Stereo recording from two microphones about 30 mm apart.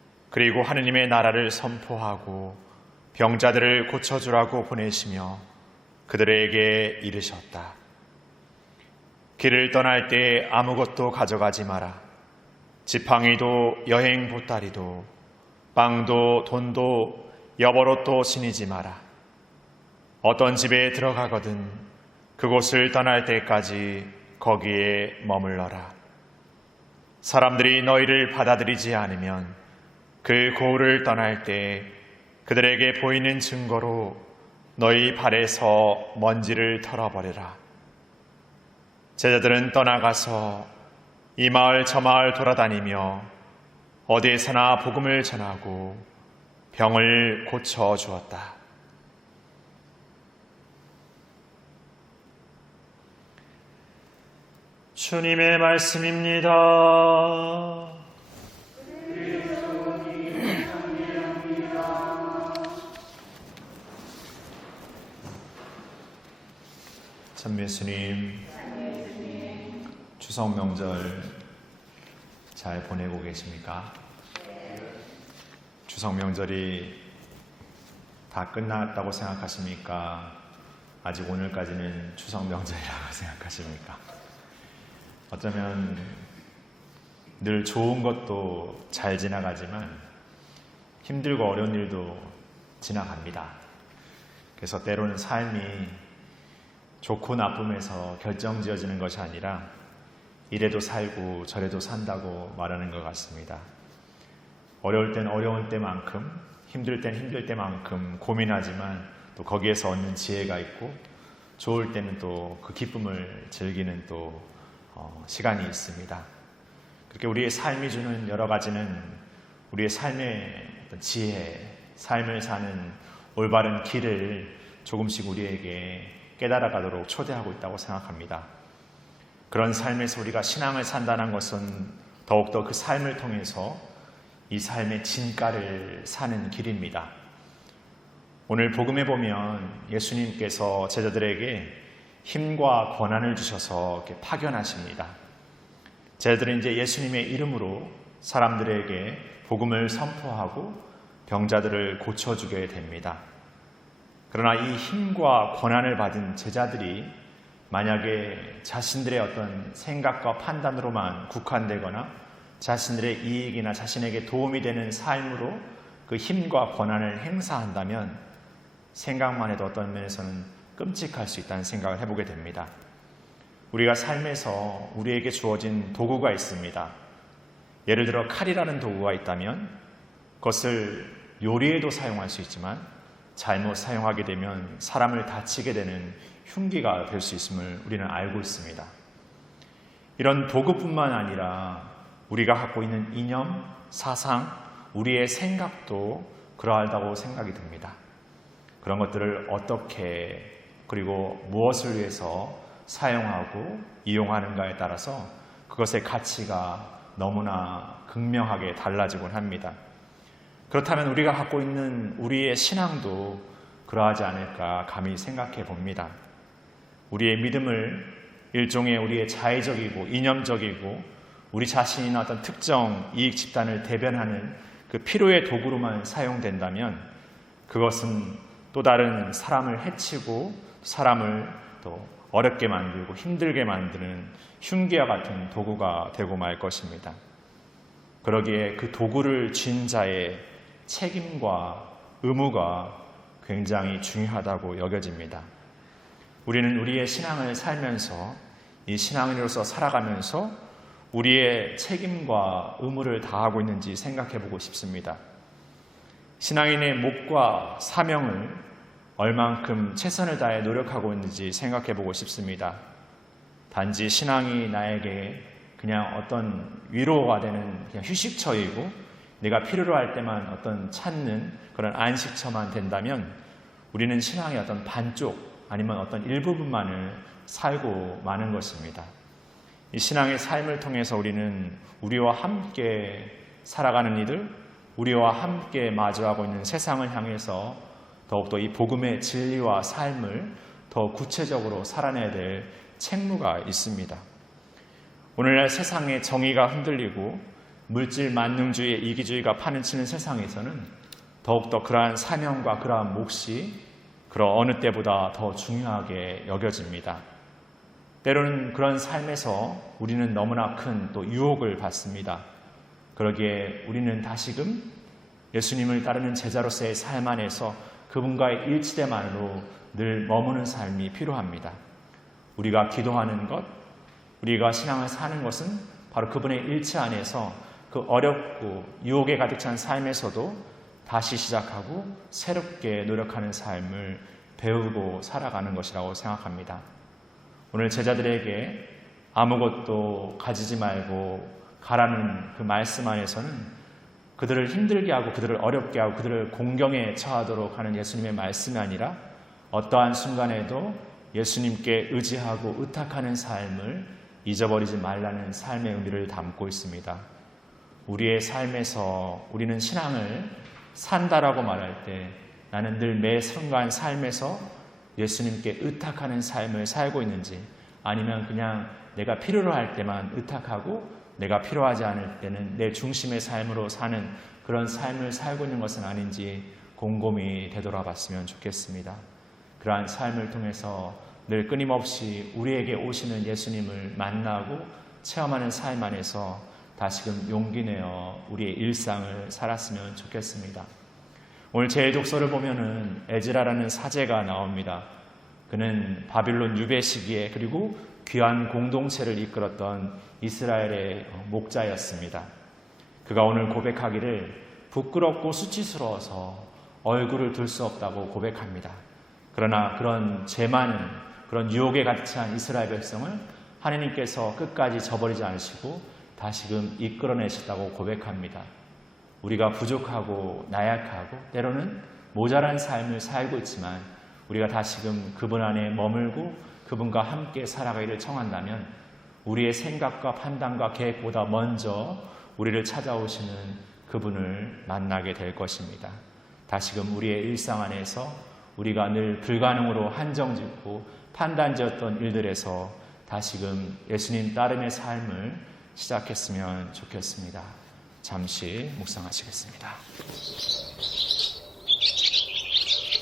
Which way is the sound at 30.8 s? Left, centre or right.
Right.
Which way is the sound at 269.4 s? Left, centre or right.
Right.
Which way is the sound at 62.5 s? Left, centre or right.
Centre.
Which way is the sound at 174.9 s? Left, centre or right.
Right.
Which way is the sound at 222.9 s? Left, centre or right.
Centre.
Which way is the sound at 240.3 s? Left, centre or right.
Centre.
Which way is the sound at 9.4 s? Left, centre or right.
Right.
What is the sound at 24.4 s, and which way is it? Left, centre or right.
A man's voice, right.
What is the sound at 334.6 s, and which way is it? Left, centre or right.
A man's voice, centre.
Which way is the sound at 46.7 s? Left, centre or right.
Right.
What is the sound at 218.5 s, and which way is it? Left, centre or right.
A man's voice, right.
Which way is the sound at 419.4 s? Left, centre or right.
Right.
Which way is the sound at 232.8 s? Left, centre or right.
Centre.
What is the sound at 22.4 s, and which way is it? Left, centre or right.
A man's voice, right.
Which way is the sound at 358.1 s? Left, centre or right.
Centre.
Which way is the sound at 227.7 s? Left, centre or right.
Centre.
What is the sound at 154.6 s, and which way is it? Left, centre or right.
A man's voice, centre.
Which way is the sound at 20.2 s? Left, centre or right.
Right.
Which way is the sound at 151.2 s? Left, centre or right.
Right.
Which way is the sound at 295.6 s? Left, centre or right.
Centre.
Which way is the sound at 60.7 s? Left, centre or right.
Centre.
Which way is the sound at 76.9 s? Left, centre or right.
Centre.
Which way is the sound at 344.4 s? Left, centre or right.
Centre.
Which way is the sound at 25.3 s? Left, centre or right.
Right.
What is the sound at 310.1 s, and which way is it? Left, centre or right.
A man's voice, centre.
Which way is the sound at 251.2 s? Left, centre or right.
Right.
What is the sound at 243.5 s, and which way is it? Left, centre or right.
A man's voice, centre.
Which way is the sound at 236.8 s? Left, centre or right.
Centre.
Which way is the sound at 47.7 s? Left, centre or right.
Centre.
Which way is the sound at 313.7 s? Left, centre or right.
Centre.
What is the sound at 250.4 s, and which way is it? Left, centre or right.
Speech, centre.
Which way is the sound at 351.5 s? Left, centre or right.
Centre.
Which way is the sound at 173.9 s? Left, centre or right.
Centre.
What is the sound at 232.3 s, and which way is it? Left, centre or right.
A man's voice, centre.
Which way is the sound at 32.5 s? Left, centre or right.
Right.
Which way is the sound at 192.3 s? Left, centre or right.
Right.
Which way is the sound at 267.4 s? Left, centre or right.
Centre.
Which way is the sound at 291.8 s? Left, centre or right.
Centre.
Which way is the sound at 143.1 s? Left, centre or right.
Centre.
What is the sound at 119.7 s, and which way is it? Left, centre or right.
A man's voice, centre.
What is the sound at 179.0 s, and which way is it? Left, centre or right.
A man's voice, right.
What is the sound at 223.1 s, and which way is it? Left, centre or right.
A man's voice, centre.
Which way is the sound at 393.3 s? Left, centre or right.
Centre.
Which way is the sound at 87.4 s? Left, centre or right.
Right.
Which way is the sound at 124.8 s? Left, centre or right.
Centre.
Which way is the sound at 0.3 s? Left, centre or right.
Centre.